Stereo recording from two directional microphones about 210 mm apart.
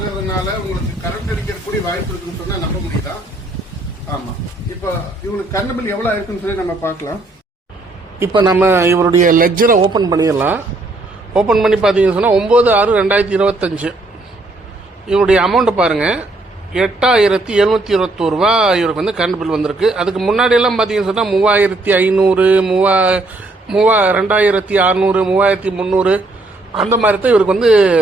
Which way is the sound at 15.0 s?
5° right (ahead or behind).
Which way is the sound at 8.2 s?
20° right (ahead or behind).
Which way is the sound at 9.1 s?
40° right (ahead or behind).